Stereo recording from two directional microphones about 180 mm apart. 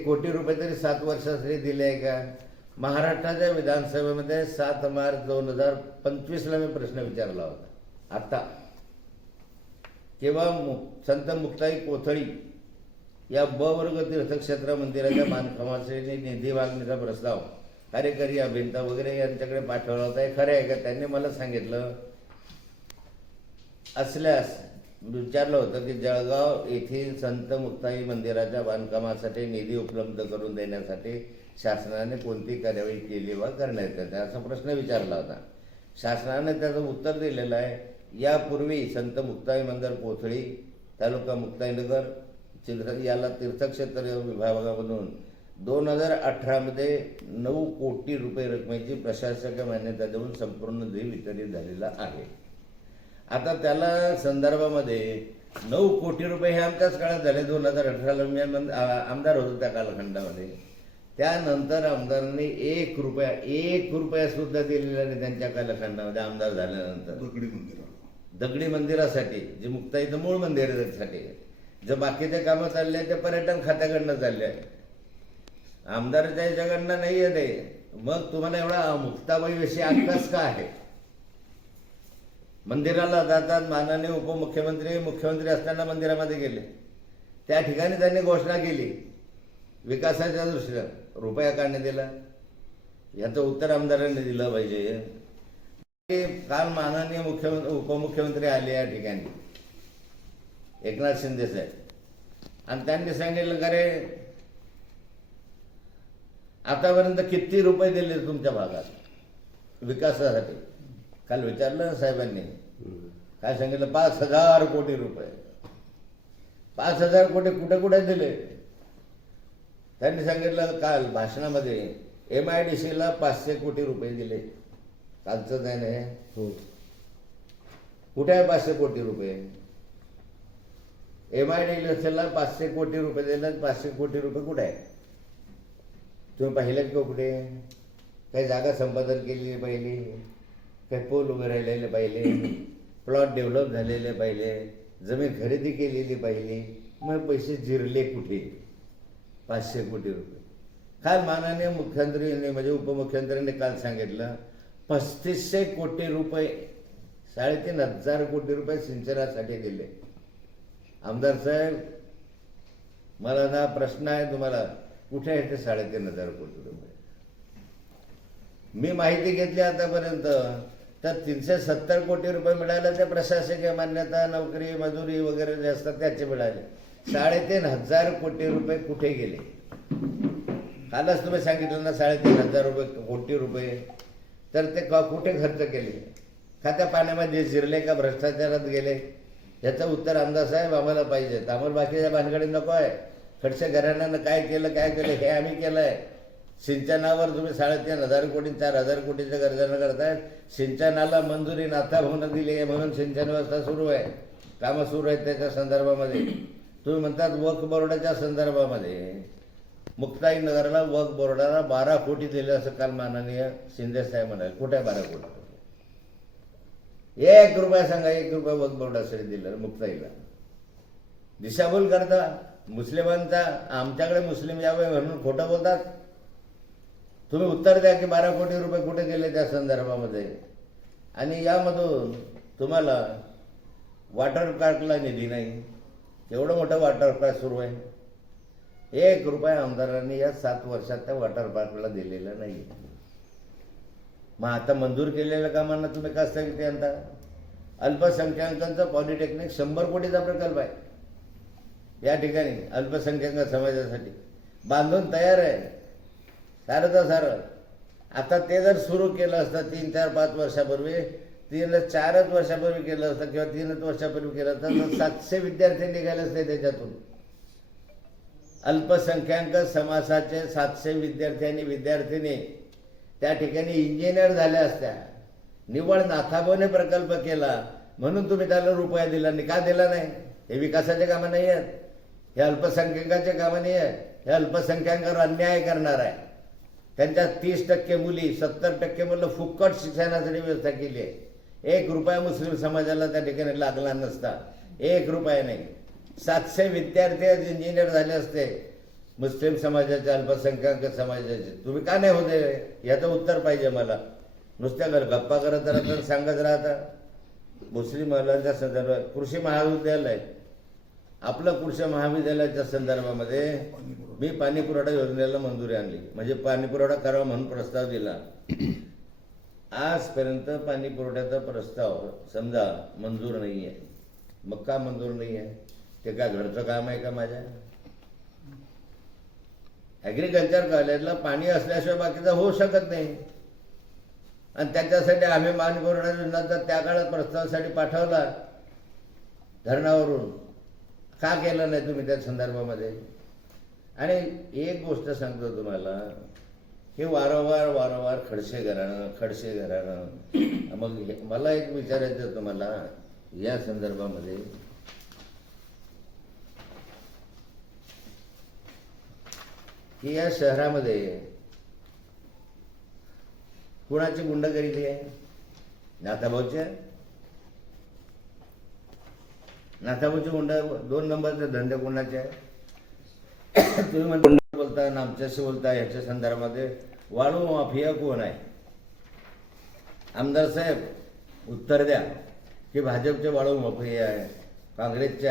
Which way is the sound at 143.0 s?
15° right (ahead or behind).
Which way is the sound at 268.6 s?
Centre (ahead or behind).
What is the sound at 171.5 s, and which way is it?
A man's voice, 15° right (ahead or behind).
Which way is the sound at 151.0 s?
15° right (ahead or behind).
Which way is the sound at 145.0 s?
15° right (ahead or behind).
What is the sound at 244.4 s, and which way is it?
A man's voice, 10° right (ahead or behind).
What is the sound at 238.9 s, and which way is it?
A man's voice, 5° right (ahead or behind).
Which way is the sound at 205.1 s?
10° right (ahead or behind).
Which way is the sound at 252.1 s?
5° right (ahead or behind).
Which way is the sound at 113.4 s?
15° right (ahead or behind).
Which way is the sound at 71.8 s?
15° right (ahead or behind).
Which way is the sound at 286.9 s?
Centre (ahead or behind).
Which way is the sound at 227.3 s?
10° right (ahead or behind).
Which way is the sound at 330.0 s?
Centre (ahead or behind).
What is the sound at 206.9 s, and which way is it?
A man's voice, 15° right (ahead or behind).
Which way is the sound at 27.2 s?
10° right (ahead or behind).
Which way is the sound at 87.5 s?
15° right (ahead or behind).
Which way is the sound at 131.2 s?
15° right (ahead or behind).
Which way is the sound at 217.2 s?
10° right (ahead or behind).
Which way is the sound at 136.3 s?
15° right (ahead or behind).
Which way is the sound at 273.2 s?
5° right (ahead or behind).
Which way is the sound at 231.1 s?
15° right (ahead or behind).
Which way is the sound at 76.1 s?
10° right (ahead or behind).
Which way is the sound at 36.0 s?
10° right (ahead or behind).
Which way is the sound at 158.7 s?
15° right (ahead or behind).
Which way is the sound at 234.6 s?
10° right (ahead or behind).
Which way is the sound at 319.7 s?
Centre (ahead or behind).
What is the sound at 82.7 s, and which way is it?
A man's voice, 10° right (ahead or behind).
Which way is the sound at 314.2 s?
Centre (ahead or behind).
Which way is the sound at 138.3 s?
15° right (ahead or behind).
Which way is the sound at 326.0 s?
5° right (ahead or behind).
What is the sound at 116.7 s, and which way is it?
A man's voice, 15° right (ahead or behind).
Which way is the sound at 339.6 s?
Centre (ahead or behind).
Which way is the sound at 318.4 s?
30° left (ahead or behind).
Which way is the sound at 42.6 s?
15° right (ahead or behind).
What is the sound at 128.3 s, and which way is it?
A man's voice, 20° right (ahead or behind).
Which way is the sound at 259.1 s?
10° right (ahead or behind).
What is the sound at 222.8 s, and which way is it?
A man's voice, 5° right (ahead or behind).